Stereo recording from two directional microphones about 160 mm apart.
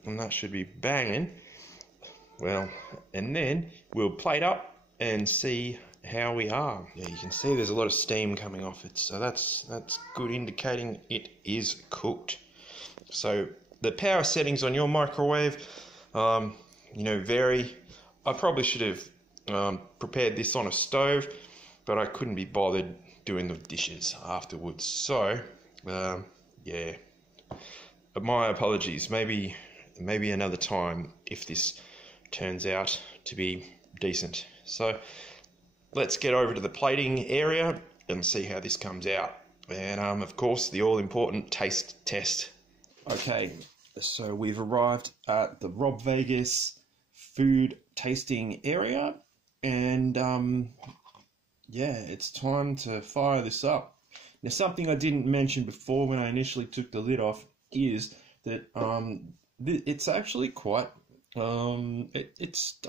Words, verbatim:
and that should be banging. Well, and then we'll plate up and see how we are. Yeah, you can see there's a lot of steam coming off it, so that's that's good, indicating it is cooked. So the power settings on your microwave, um, you know, vary. I probably should have um, prepared this on a stove, but I couldn't be bothered doing the dishes afterwards. So um, yeah, but my apologies. Maybe maybe another time if this turns out to be decent. So let's get over to the plating area and see how this comes out. And um, of course, the all-important taste test. Okay, so we've arrived at the Rob Vegas food tasting area, and um, yeah, it's time to fire this up. Now, something I didn't mention before when I initially took the lid off is that um, it's actually quite, um, it, it's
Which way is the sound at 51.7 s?
45° right (ahead or behind).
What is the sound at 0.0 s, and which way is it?
Speech, 10° left (ahead or behind).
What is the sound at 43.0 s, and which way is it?
Speech, 35° right (ahead or behind).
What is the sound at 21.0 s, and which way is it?
Speech, 10° left (ahead or behind).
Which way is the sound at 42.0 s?
5° left (ahead or behind).